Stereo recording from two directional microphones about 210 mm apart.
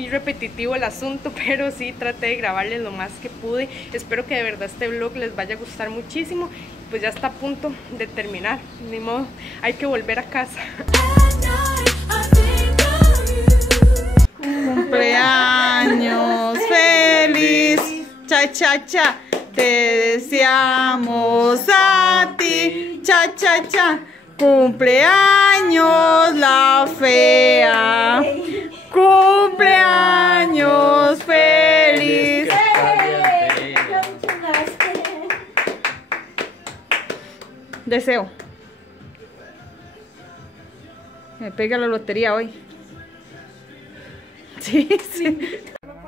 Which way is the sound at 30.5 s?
5° left (ahead or behind).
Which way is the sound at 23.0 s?
5° left (ahead or behind).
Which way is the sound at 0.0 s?
Centre (ahead or behind).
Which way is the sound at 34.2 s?
60° left (ahead or behind).